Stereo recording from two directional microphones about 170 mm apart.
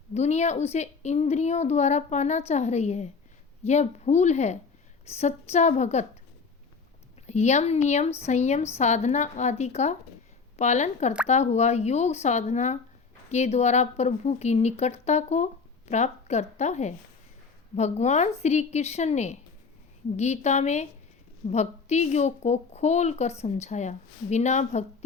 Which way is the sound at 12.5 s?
45° left (ahead or behind).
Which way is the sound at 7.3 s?
40° left (ahead or behind).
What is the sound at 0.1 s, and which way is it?
A woman's voice, 40° left (ahead or behind).